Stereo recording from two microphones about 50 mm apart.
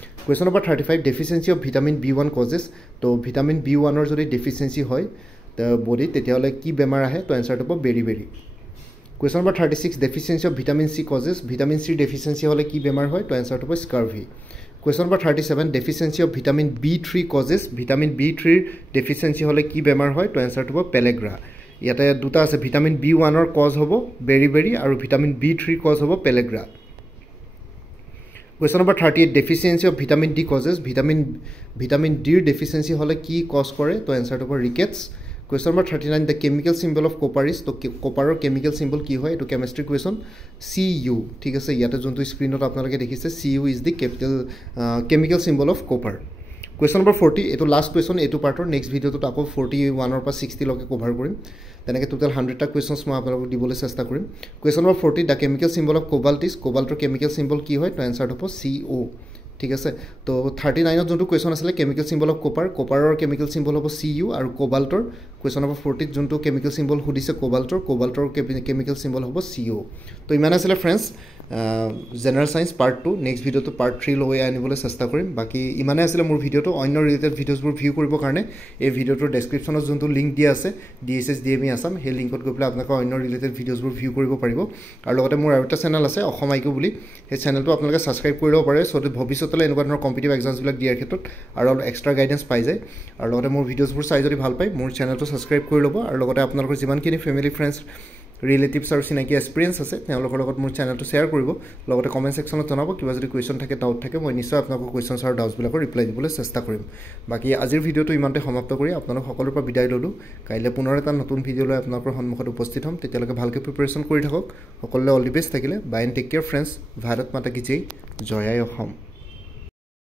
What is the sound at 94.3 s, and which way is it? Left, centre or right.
Speech, left.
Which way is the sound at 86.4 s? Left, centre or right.
Left.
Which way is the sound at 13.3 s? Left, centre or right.
Centre.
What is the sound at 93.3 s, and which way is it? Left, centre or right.
A man's voice, left.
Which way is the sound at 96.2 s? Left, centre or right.
Left.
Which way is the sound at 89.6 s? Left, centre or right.
Left.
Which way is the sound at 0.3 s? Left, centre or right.
Left.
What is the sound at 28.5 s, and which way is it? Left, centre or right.
Speech, left.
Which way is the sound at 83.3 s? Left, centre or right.
Left.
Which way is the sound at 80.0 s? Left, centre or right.
Left.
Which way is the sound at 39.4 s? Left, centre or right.
Centre.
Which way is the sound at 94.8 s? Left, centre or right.
Centre.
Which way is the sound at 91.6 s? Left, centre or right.
Left.